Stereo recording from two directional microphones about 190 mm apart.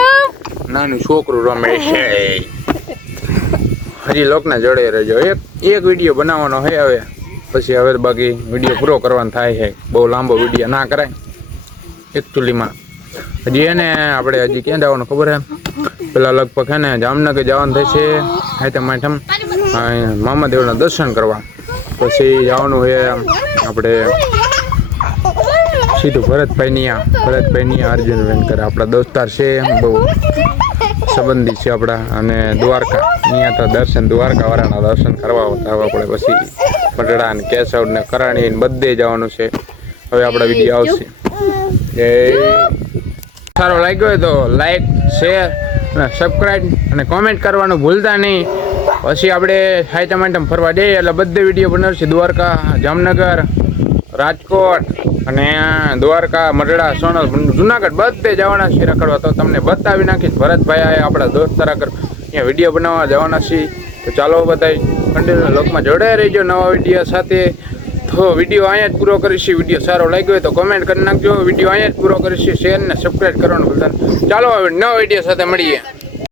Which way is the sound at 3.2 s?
10° right (ahead or behind).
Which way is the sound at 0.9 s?
35° right (ahead or behind).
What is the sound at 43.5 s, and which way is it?
Speech, 5° right (ahead or behind).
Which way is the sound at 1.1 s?
15° right (ahead or behind).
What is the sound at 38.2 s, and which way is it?
Speech, 10° right (ahead or behind).